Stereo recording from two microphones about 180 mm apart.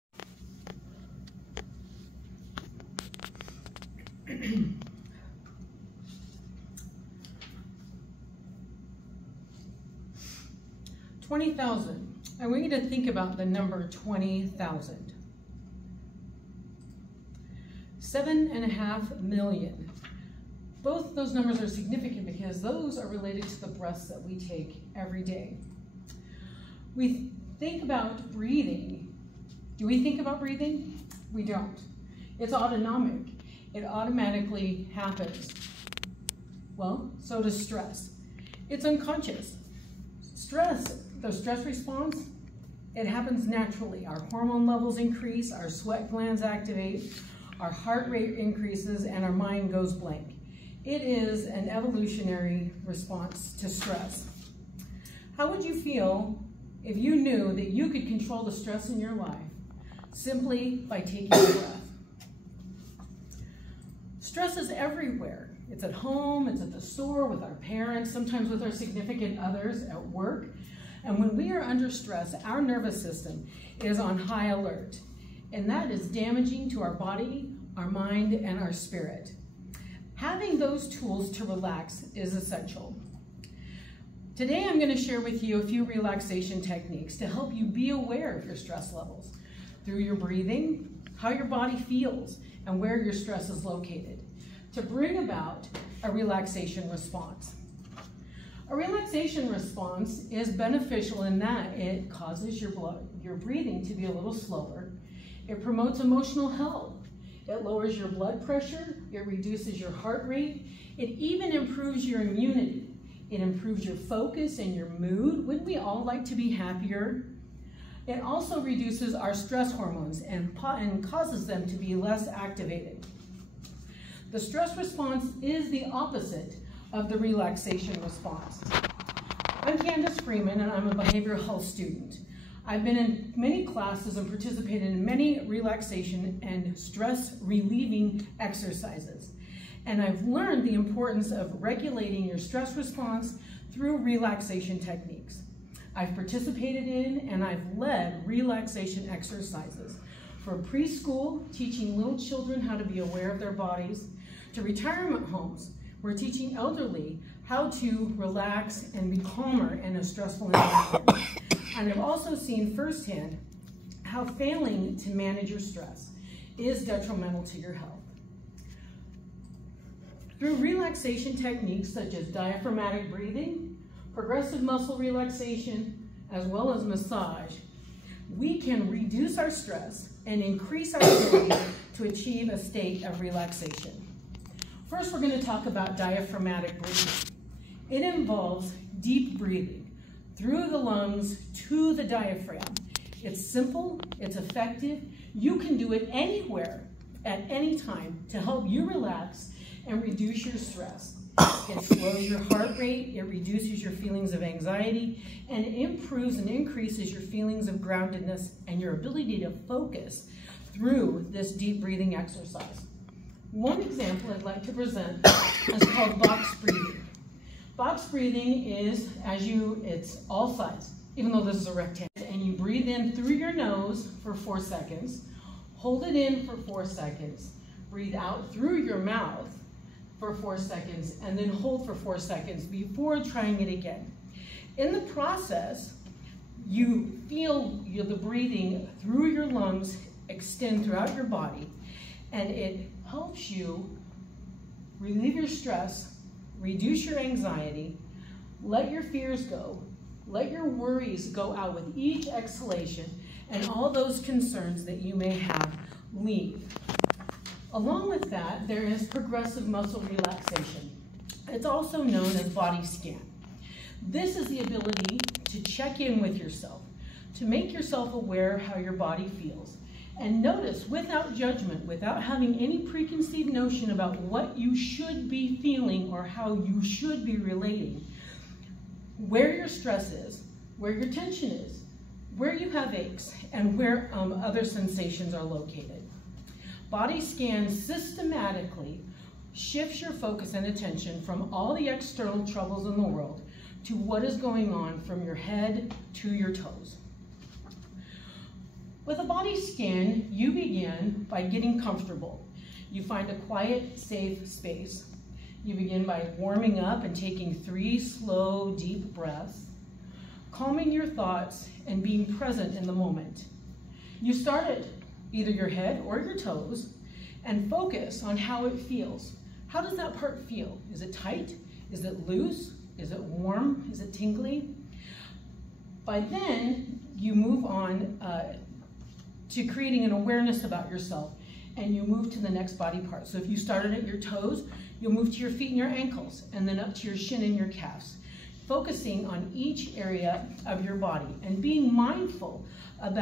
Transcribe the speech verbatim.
twenty thousand. I want you to think about the number twenty thousand. Seven and a half million. Both those numbers are significant because those are related to the breaths that we take every day. We think about breathing. Do we think about breathing? We don't. It's autonomic. It automatically happens. Well, so does stress. It's unconscious. Stress, the stress response, it happens naturally. Our hormone levels increase, our sweat glands activate, our heart rate increases, and our mind goes blank. It is an evolutionary response to stress. How would you feel if you knew that you could control the stress in your life simply by taking a breath? Stress is everywhere. It's at home, it's at the store, with our parents, sometimes with our significant others, at work. And when we are under stress, our nervous system is on high alert. And that is damaging to our body, our mind, and our spirit. Having those tools to relax is essential. Today I'm going to share with you a few relaxation techniques to help you be aware of your stress levels through your breathing, how your body feels, and where your stress is located, to bring about a relaxation response. A relaxation response is beneficial in that it causes your blood, your breathing to be a little slower. It promotes emotional health. It lowers your blood pressure. It reduces your heart rate. It even improves your immunity. It improves your focus and your mood. Wouldn't we all like to be happier? It also reduces our stress hormones and, and causes them to be less activated. The stress response is the opposite of the relaxation response. I'm Candace Freeman, and I'm a behavioral health student. I've been in many classes and participated in many relaxation and stress relieving exercises. And I've learned the importance of regulating your stress response through relaxation techniques. I've participated in and I've led relaxation exercises from preschool, teaching little children how to be aware of their bodies, to retirement homes. We're teaching elderly how to relax and be calmer in a stressful environment. And I've also seen firsthand how failing to manage your stress is detrimental to your health. Through relaxation techniques such as diaphragmatic breathing, progressive muscle relaxation, as well as massage, We can reduce our stress and increase our ability to achieve a state of relaxation. First, we're going to talk about diaphragmatic breathing. It involves deep breathing through the lungs to the diaphragm. It's simple, it's effective. You can do it anywhere, at any time, to help you relax and reduce your stress. It slows your heart rate, it reduces your feelings of anxiety, and it improves and increases your feelings of groundedness and your ability to focus through this deep breathing exercise. One example I'd like to present is called box breathing. Box breathing is, as you, it's all sides, even though this is a rectangle. And you breathe in through your nose for four seconds, hold it in for four seconds, breathe out through your mouth for four seconds, and then hold for four seconds before trying it again. In the process, you feel the breathing through your lungs extend throughout your body, and it helps you relieve your stress, reduce your anxiety, let your fears go, let your worries go out with each exhalation, and all those concerns that you may have leave. Along with that, there is progressive muscle relaxation. It's also known as body scan. This is the ability to check in with yourself, to make yourself aware of how your body feels, and notice without judgment, without having any preconceived notion about what you should be feeling or how you should be relating, where your stress is, where your tension is, where you have aches, and where um, other sensations are located. Body scan systematically shifts your focus and attention from all the external troubles in the world to what is going on from your head to your toes. With a body scan, you begin by getting comfortable. You find a quiet, safe space. You begin by warming up and taking three slow, deep breaths, calming your thoughts and being present in the moment. You start at either your head or your toes and focus on how it feels. How does that part feel? Is it tight? Is it loose? Is it warm? Is it tingly? By then, you move on uh, to creating an awareness about yourself, and you move to the next body part. So if you started at your toes, you'll move to your feet and your ankles, and then up to your shin and your calves, focusing on each area of your body and being mindful about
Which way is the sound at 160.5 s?
Centre (ahead or behind).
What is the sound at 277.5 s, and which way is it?
A woman's voice, 15° left (ahead or behind).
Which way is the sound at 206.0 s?
5° left (ahead or behind).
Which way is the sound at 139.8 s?
10° left (ahead or behind).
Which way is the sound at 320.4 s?
10° left (ahead or behind).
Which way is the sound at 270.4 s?
5° left (ahead or behind).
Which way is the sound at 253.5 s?
10° left (ahead or behind).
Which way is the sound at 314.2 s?
10° left (ahead or behind).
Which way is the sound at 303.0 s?
10° left (ahead or behind).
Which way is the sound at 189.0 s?
10° left (ahead or behind).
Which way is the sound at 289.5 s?
10° left (ahead or behind).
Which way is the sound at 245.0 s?
5° left (ahead or behind).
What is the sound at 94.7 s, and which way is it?
A woman's voice, centre (ahead or behind).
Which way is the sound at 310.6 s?
10° left (ahead or behind).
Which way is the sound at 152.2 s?
5° left (ahead or behind).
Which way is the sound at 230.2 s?
Centre (ahead or behind).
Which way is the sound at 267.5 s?
10° left (ahead or behind).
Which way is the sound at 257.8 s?
5° left (ahead or behind).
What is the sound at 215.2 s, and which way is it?
Cough, 20° left (ahead or behind).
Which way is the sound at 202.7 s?
10° left (ahead or behind).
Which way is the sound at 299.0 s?
5° left (ahead or behind).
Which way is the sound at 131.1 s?
5° left (ahead or behind).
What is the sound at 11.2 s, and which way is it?
A woman's voice, 5° left (ahead or behind).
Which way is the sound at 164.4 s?
10° left (ahead or behind).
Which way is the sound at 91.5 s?
5° left (ahead or behind).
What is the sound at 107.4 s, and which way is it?
A woman's voice, centre (ahead or behind).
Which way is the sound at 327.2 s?
10° left (ahead or behind).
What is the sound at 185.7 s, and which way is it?
A woman's voice, 10° left (ahead or behind).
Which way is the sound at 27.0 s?
5° left (ahead or behind).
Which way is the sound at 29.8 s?
5° left (ahead or behind).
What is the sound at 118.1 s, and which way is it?
A woman's voice, centre (ahead or behind).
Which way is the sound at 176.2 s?
5° left (ahead or behind).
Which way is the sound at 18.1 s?
5° left (ahead or behind).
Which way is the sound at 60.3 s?
10° left (ahead or behind).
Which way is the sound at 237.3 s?
5° left (ahead or behind).